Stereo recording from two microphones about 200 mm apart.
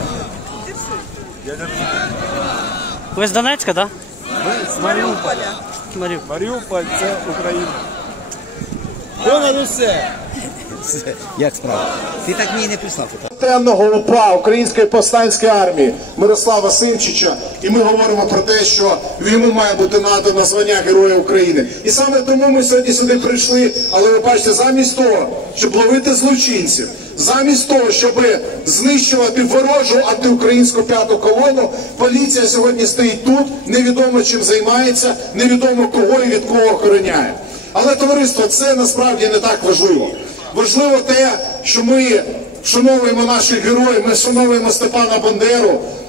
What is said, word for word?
Ви з Донецька, так? Ми з Маріуполя. Маріуполь. Маріуполь – це Україна. Понад усе. Як справа? Ти так мені не прислав. Темного УПА Української повстанської армії Мирослава Симчича, і ми говоримо про те, що йому має бути надано звання Героя України. І саме тому ми сьогодні сюди прийшли, але ви бачите, замість того, щоб ловити злочинців, замість того, щоб знищувати ворожу антиукраїнську п'яту колону, поліція сьогодні стоїть тут, невідомо чим займається, невідомо кого і від кого охороняє. Але, товариство, це насправді не так важливо. Важливо те, що ми вшановуємо наших героїв, ми вшановуємо Степана Бандеру,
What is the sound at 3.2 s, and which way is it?
Speech, 5° left (ahead or behind).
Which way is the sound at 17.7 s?
45° right (ahead or behind).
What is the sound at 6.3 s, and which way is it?
Speech, 5° right (ahead or behind).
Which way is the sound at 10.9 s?
55° left (ahead or behind).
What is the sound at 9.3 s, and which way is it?
A man's voice, 35° right (ahead or behind).